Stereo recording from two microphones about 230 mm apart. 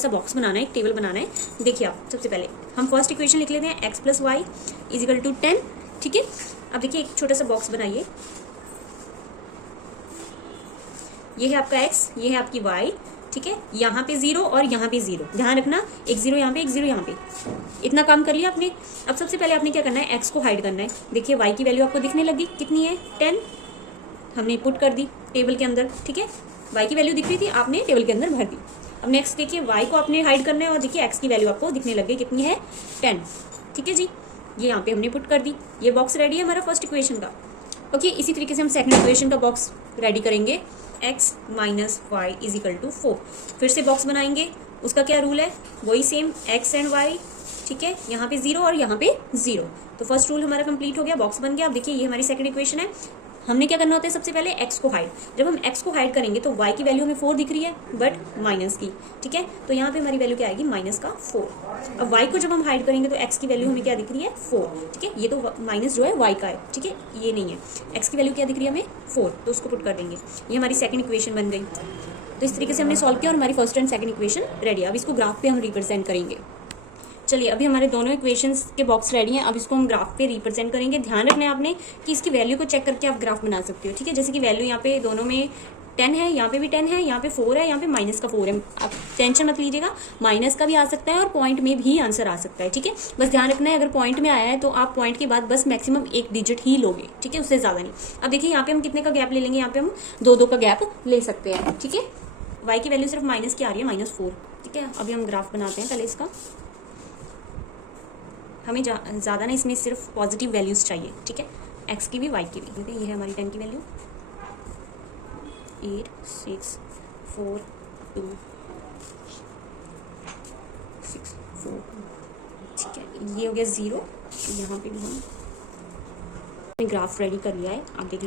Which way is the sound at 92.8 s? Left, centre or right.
Left.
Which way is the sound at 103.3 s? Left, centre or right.
Left.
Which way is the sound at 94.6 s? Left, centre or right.
Left.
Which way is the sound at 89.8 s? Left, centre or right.
Left.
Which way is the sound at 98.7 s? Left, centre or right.
Left.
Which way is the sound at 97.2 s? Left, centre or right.
Left.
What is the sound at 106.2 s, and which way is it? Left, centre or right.
A woman's voice, left.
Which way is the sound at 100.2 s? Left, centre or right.
Left.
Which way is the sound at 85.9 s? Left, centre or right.
Left.